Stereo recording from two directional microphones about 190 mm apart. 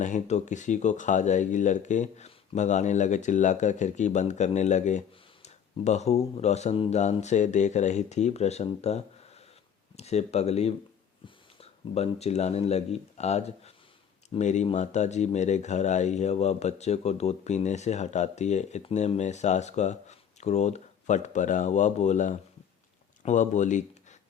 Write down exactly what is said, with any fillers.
नहीं तो किसी को खा जाएगी। लड़के भगाने लगे, चिल्लाकर खिड़की बंद करने लगे। बहू रोशनदान से देख रही थी। प्रसन्नता से पगली बन चिल्लाने लगी, आज मेरी माता जी मेरे घर आई है, वह बच्चे को दूध पीने से हटाती है। इतने में सास का क्रोध फट पड़ा। वह बोला वह बोली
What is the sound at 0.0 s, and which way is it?
Speech, 40° left (ahead or behind).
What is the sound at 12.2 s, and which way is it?
Speech, 35° left (ahead or behind).